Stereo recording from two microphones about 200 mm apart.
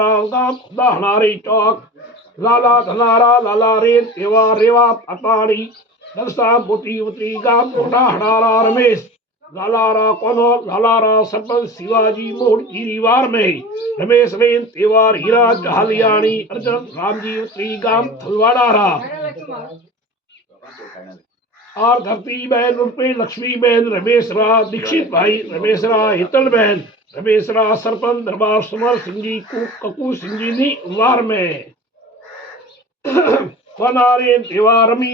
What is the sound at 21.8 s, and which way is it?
A man's voice, 15° left (ahead or behind).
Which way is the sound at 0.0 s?
10° left (ahead or behind).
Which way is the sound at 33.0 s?
10° left (ahead or behind).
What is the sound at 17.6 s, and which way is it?
A man's voice, 10° left (ahead or behind).